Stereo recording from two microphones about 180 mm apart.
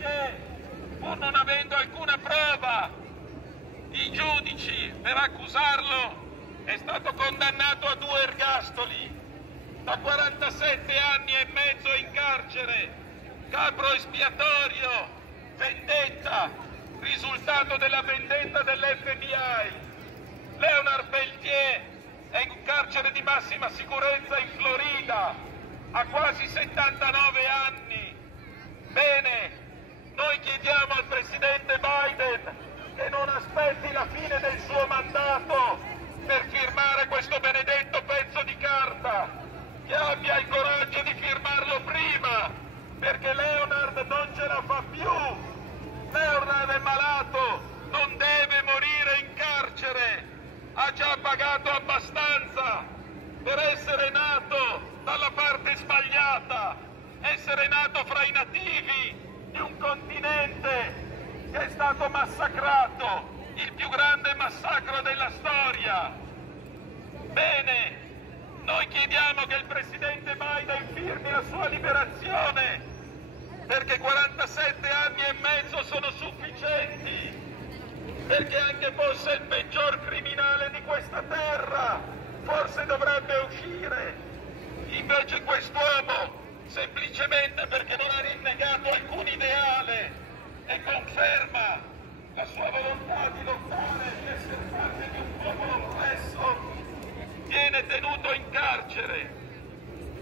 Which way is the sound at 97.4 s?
40° right (ahead or behind).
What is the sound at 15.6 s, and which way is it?
A man's voice, 10° right (ahead or behind).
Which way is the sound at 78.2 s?
45° right (ahead or behind).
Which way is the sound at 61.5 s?
5° right (ahead or behind).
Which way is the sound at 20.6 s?
5° left (ahead or behind).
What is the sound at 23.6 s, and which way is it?
Speech, 10° right (ahead or behind).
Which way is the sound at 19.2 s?
30° left (ahead or behind).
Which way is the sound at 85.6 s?
20° right (ahead or behind).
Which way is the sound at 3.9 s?
5° right (ahead or behind).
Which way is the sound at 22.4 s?
5° right (ahead or behind).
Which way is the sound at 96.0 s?
45° right (ahead or behind).